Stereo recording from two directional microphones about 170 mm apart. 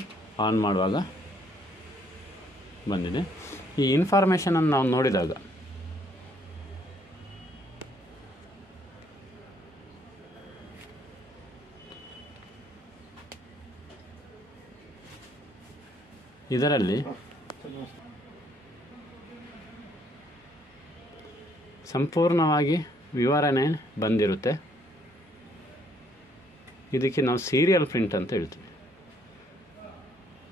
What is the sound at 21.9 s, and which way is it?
Speech, 20° left (ahead or behind).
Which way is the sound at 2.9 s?
25° left (ahead or behind).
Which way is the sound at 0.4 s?
25° left (ahead or behind).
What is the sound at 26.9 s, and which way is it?
Speech, 15° left (ahead or behind).